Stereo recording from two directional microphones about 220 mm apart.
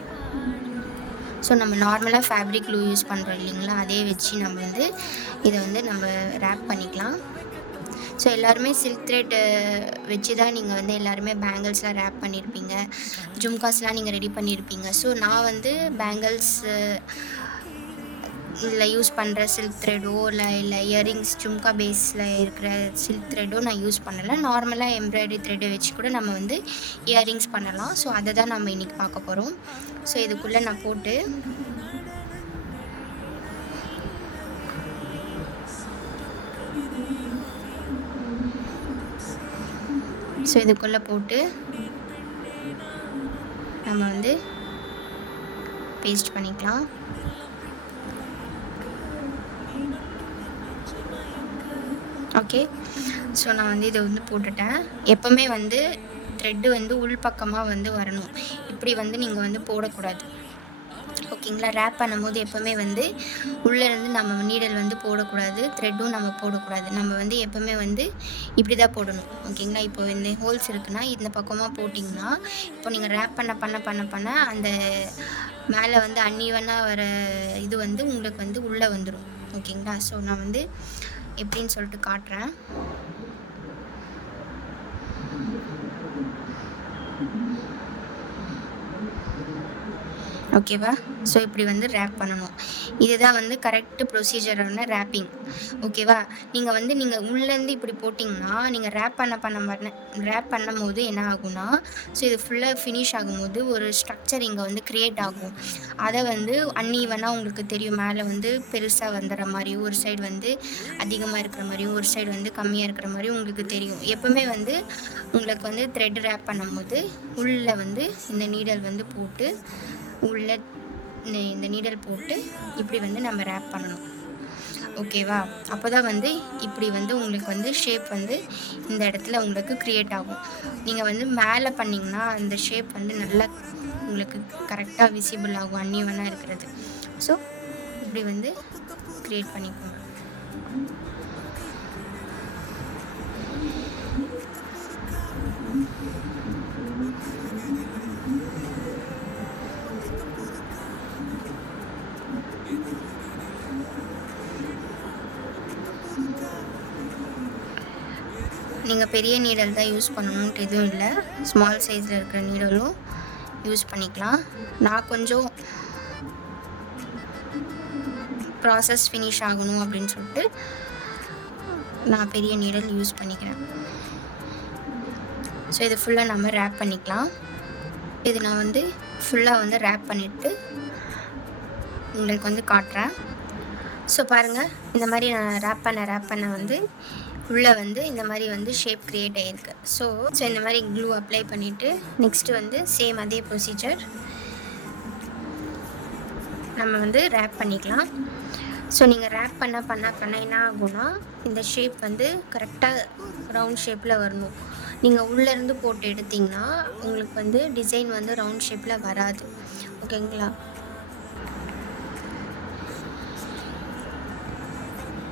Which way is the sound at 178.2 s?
50° right (ahead or behind).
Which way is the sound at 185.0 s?
5° left (ahead or behind).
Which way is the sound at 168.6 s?
50° right (ahead or behind).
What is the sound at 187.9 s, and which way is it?
A woman's voice, 5° left (ahead or behind).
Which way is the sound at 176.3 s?
Centre (ahead or behind).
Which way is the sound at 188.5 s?
50° right (ahead or behind).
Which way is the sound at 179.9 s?
50° right (ahead or behind).